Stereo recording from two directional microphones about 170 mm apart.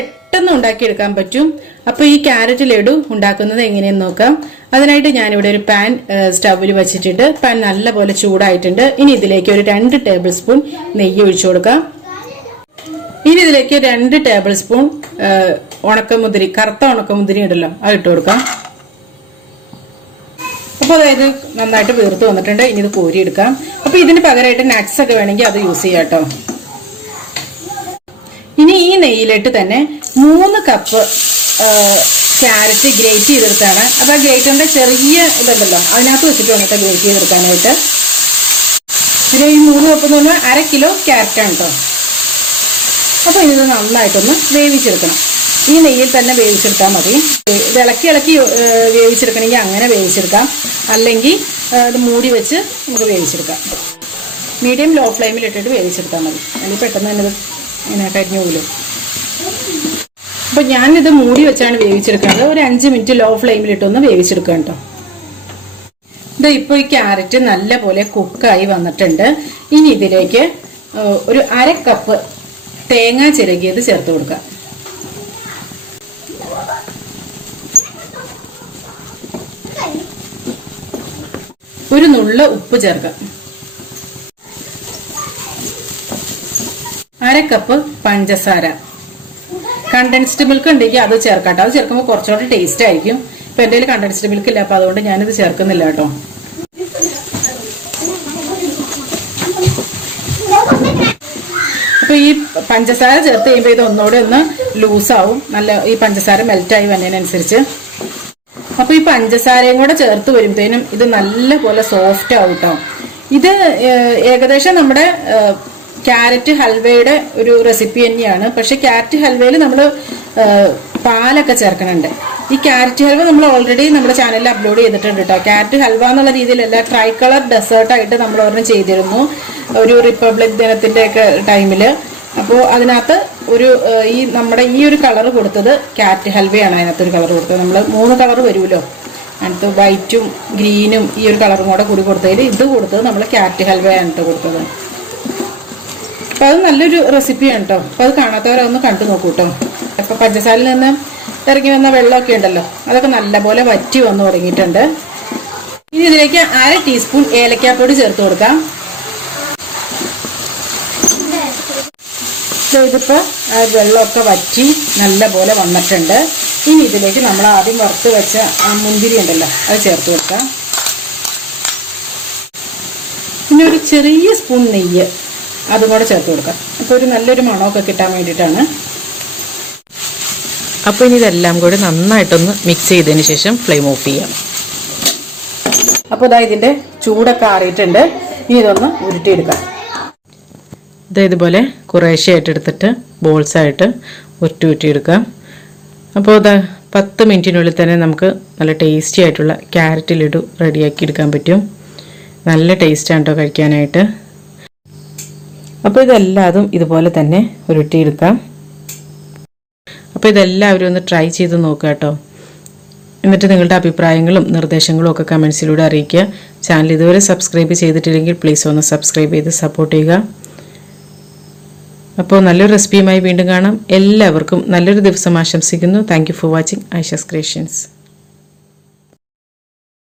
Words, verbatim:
പെട്ടെന്ന് ഉണ്ടാക്കിയെടുക്കാൻ പറ്റും. അപ്പോൾ ഈ ക്യാരറ്റ് ലഡു ഉണ്ടാക്കുന്നത് എങ്ങനെയെന്ന് നോക്കാം. അതിനായിട്ട് ഞാനിവിടെ ഒരു പാൻ സ്റ്റൗവിൽ വെച്ചിട്ടുണ്ട്. പാൻ നല്ലപോലെ ചൂടായിട്ടുണ്ട്. ഇനി ഇതിലേക്ക് ഒരു രണ്ട് ടേബിൾ സ്പൂൺ നെയ്യ് ഒഴിച്ചു കൊടുക്കാം. ഇനി ഇതിലേക്ക് രണ്ട് ടേബിൾ സ്പൂൺ ഉണക്കമുന്തിരി, കറുത്ത ഉണക്കമുന്തിരി ഉണ്ടല്ലോ, അത് ഇട്ട് കൊടുക്കാം. അപ്പോൾ അതായത് നന്നായിട്ട് വീർത്ത് വന്നിട്ടുണ്ട്. ഇനി ഇത് കോരിയെടുക്കാം. അപ്പൊ ഇതിന് പകരമായിട്ട് നട്ട്സ് ഒക്കെ വേണമെങ്കിൽ അത് യൂസ് ചെയ്യാം കേട്ടോ. ഇനി ഈ നെയ്യിലിട്ട് തന്നെ മൂന്ന് കപ്പ് ക്യാരറ്റ് ഗ്രേറ്റ് ചെയ്തെടുത്താണ്. അപ്പൊ ആ ഗ്രേറ്ററിന്റെ ചെറിയ ഇതുണ്ടല്ലോ, അതിനകത്ത് വെച്ചിട്ട് വന്നിട്ട് ഗ്രേറ്റ് ചെയ്തെടുക്കാനായിട്ട്. പിന്നെ ഈ മൂന്ന് കപ്പ് എന്ന് പറഞ്ഞാൽ അര കിലോ ക്യാരറ്റാണ് കേട്ടോ. അപ്പൊ ഇത് നന്നായിട്ടൊന്ന് വേവിച്ചെടുക്കണം. ഈ നെയ്യിൽ തന്നെ വേവിച്ചെടുത്താൽ മതി. ഇത് ഇളക്കി ഇളക്കി വേവിച്ചെടുക്കണമെങ്കിൽ അങ്ങനെ വേവിച്ചെടുക്കാം, അല്ലെങ്കിൽ ഇത് മൂടി വെച്ച് നമുക്ക് വേവിച്ചെടുക്കാം. മീഡിയം ലോ ഫ്ലെയിമിൽ ഇട്ടിട്ട് വേവിച്ചെടുത്താൽ മതി, അല്ലെങ്കിൽ പെട്ടെന്ന് തന്നെ ഇത് ഇങ്ങനെ കരിഞ്ഞു പോലും. അപ്പം ഞാനിത് മൂടി വെച്ചാണ് വേവിച്ചെടുക്കുന്നത്. ഒരു അഞ്ച് മിനിറ്റ് ലോ ഫ്ലെയിമിലിട്ടൊന്ന് വേവിച്ചെടുക്കാം കേട്ടോ. ഇത് ഇപ്പോൾ ഈ ക്യാരറ്റ് നല്ല പോലെ കുക്കായി വന്നിട്ടുണ്ട്. ഇനി ഇതിലേക്ക് ഒരു അര കപ്പ് തേങ്ങ ചിരകിയത് ചേർത്ത് കൊടുക്കാം. ഒരു നുള്ള ഉപ്പ് ചേർക്കാം. അര കപ്പ് പഞ്ചസാര. കണ്ടൻസ്ഡ് മിൽക്ക് ഉണ്ടെങ്കിൽ അത് ചേർക്കാം കേട്ടോ. അത് ചേർക്കുമ്പോൾ കുറച്ചുകൂടി ടേസ്റ്റ് ആയിരിക്കും. ഇപ്പൊ എൻ്റെ കയ്യിൽ കണ്ടൻസ്ഡ് മിൽക്ക് ഇല്ല, അപ്പൊ അതുകൊണ്ട് ഞാനിത് ചേർക്കുന്നില്ല കേട്ടോ. അപ്പൊ ഈ പഞ്ചസാര ചേർത്ത് കഴിയുമ്പോൾ ഇത് ഒന്നുകൂടെ ഒന്ന് ലൂസാവും, നല്ല ഈ പഞ്ചസാര മെൽറ്റായി വരുന്നതിനനുസരിച്ച്. അപ്പൊ ഈ പഞ്ചസാരയും കൂടെ ചേർത്ത് വരുമ്പോഴത്തേനും ഇത് നല്ല പോലെ സോഫ്റ്റ് ആവും കേട്ടോ. ഇത് ഏകദേശം നമ്മുടെ ക്യാരറ്റ് ഹൽവയുടെ ഒരു റെസിപ്പി തന്നെയാണ്. പക്ഷെ ക്യാരറ്റ് ഹൽവയിൽ നമ്മൾ പാലൊക്കെ ചേർക്കണുണ്ട്. ഈ ക്യാരറ്റ് ഹൽവ നമ്മൾ ഓൾറെഡി നമ്മുടെ ചാനലിൽ അപ്ലോഡ് ചെയ്തിട്ടുണ്ട് കേട്ടോ. ക്യാരറ്റ് ഹൽവ എന്നുള്ള രീതിയിലല്ല, ട്രൈ കളർ ഡെസേർട്ടായിട്ട് നമ്മൾ ഒരെണ്ണം ചെയ്തിരുന്നു ഒരു റിപ്പബ്ലിക് ദിനത്തിന്റെ ഒക്കെ ടൈമിൽ. അപ്പോൾ അതിനകത്ത് ഒരു ഈ നമ്മുടെ ഈ ഒരു കളർ കൊടുത്തത് ക്യാരറ്റ് ഹൽവയാണ്. അതിനകത്തൊരു കളർ കൊടുത്തത് നമ്മൾ മൂന്ന് കളർ വരുമല്ലോ, അതിനകത്ത് വൈറ്റും ഗ്രീനും ഈ ഒരു കളറും കൂടെ കൂടി കൊടുത്തതിൽ ഇത് കൊടുത്തത് നമ്മൾ ക്യാരറ്റ് ഹൽവയാണ് കൊടുത്തത്. അപ്പൊ അത് നല്ലൊരു റെസിപ്പിയാണ് കേട്ടോ. അപ്പൊ അത് കാണാത്തവരൊന്ന് കണ്ടു നോക്കൂ കേട്ടോ. അപ്പൊ പഞ്ചസാരയിൽ നിന്ന് ഇറങ്ങി വന്ന വെള്ളമൊക്കെ ഉണ്ടല്ലോ, അതൊക്കെ നല്ലപോലെ വറ്റി വന്നു തുടങ്ങിയിട്ടുണ്ട്. ഇനി ഇതിലേക്ക് അര ടീസ്പൂൺ ഏലക്കാപ്പൊടി ചേർത്ത് കൊടുക്കാം. ഇതിപ്പോ വെള്ളമൊക്കെ വറ്റി നല്ല പോലെ വന്നിട്ടുണ്ട്. ഇനി ഇതിലേക്ക് നമ്മൾ ആദ്യം വറുത്ത് വെച്ച ആ മുന്തിരി ഉണ്ടല്ലോ, അത് ചേർത്ത് കൊടുക്കാം. പിന്നെ ഒരു ചെറിയ സ്പൂൺ നെയ്യ് അതും കൂടെ ചേർത്ത് കൊടുക്കാം. അപ്പോൾ ഒരു നല്ലൊരു മണമൊക്കെ കിട്ടാൻ വേണ്ടിയിട്ടാണ്. അപ്പോൾ ഇനി ഇതെല്ലാം കൂടി നന്നായിട്ടൊന്ന് മിക്സ് ചെയ്തതിന് ശേഷം ഫ്ലെയിം ഓഫ് ചെയ്യാം. അപ്പോൾ ഇതാ ഇതിൻ്റെ ചൂടൊക്കെ ആറിയിട്ടുണ്ട്. ഇനി ഇതൊന്ന് ഉരുട്ടിയെടുക്കാം. ഇത് ഇതുപോലെ കുറേശ്ശെയായിട്ട് എടുത്തിട്ട് ബോൾസായിട്ട് ഉരുട്ടി ഉരുട്ടിയെടുക്കാം. അപ്പോൾ ഇതാ പത്ത് മിനിറ്റിനുള്ളിൽ തന്നെ നമുക്ക് നല്ല ടേസ്റ്റി ആയിട്ടുള്ള ക്യാരറ്റ് ലഡു റെഡിയാക്കി എടുക്കാൻ പറ്റും. നല്ല ടേസ്റ്റാണ് കേട്ടോ കഴിക്കാനായിട്ട്. അപ്പോൾ ഇതെല്ലാതും ഇതുപോലെ തന്നെ ഉരുട്ടിയെടുക്കാം. അപ്പോൾ ഇതെല്ലാവരും ഒന്ന് ട്രൈ ചെയ്ത് നോക്കുക കേട്ടോ. എന്നിട്ട് നിങ്ങളുടെ അഭിപ്രായങ്ങളും നിർദ്ദേശങ്ങളും ഒക്കെ കമൻസിലൂടെ അറിയിക്കുക. ചാനൽ ഇതുവരെ സബ്സ്ക്രൈബ് ചെയ്തിട്ടില്ലെങ്കിൽ പ്ലീസ് ഒന്ന് സബ്സ്ക്രൈബ് ചെയ്ത് സപ്പോർട്ട് ചെയ്യുക. അപ്പോൾ നല്ലൊരു റെസിപ്പിയുമായി വീണ്ടും കാണാം. എല്ലാവർക്കും നല്ലൊരു ദിവസം ആശംസിക്കുന്നു. Thank you for watching Aisha's creations.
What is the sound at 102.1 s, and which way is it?
Speech, 60° right (ahead or behind).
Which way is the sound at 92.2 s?
60° right (ahead or behind).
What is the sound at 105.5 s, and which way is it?
Speech, 60° right (ahead or behind).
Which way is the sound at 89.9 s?
60° right (ahead or behind).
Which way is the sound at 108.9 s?
55° right (ahead or behind).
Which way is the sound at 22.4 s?
55° right (ahead or behind).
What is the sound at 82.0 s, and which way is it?
A woman's voice, 60° right (ahead or behind).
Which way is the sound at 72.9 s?
65° right (ahead or behind).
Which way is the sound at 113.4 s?
60° right (ahead or behind).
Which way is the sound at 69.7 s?
65° right (ahead or behind).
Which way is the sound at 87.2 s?
60° right (ahead or behind).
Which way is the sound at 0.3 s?
50° right (ahead or behind).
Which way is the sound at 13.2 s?
50° right (ahead or behind).